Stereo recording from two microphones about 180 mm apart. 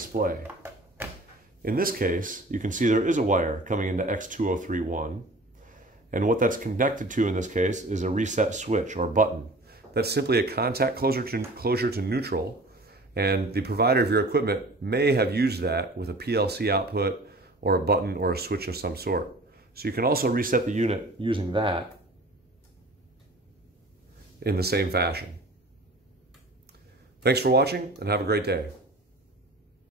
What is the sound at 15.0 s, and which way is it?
Speech, 65° right (ahead or behind).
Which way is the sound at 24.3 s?
60° right (ahead or behind).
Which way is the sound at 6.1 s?
45° right (ahead or behind).